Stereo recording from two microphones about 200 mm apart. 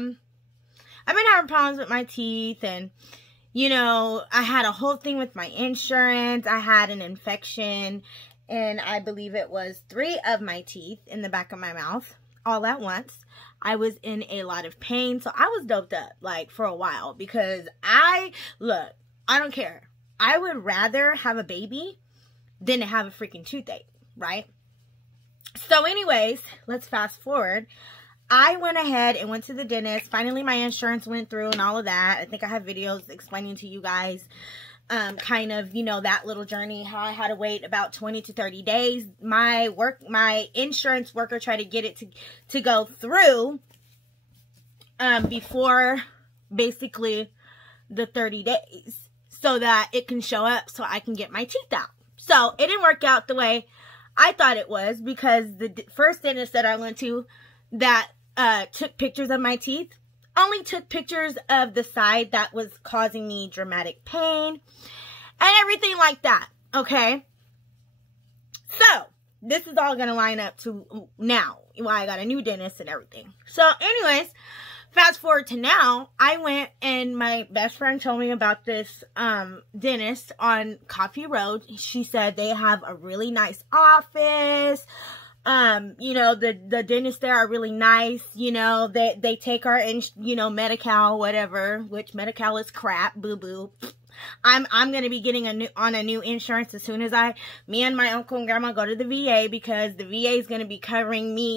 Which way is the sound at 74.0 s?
5° left (ahead or behind).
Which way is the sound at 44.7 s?
5° left (ahead or behind).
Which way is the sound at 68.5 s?
10° left (ahead or behind).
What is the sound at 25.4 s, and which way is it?
Speech, 5° left (ahead or behind).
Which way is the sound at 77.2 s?
20° left (ahead or behind).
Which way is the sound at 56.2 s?
20° left (ahead or behind).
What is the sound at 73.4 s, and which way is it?
A woman's voice, 20° left (ahead or behind).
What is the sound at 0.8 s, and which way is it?
Speech, centre (ahead or behind).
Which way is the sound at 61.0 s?
5° left (ahead or behind).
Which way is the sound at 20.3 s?
10° left (ahead or behind).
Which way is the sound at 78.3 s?
10° left (ahead or behind).